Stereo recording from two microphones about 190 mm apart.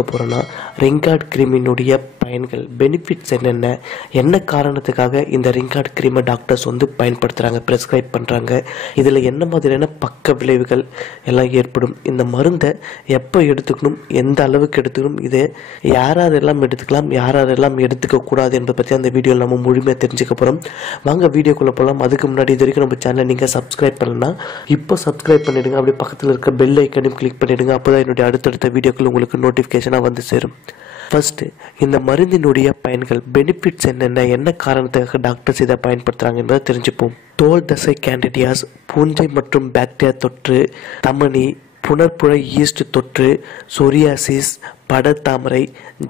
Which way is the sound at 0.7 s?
35° left (ahead or behind).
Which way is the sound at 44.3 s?
45° left (ahead or behind).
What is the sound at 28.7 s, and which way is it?
Speech, centre (ahead or behind).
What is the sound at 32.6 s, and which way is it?
Speech, 55° left (ahead or behind).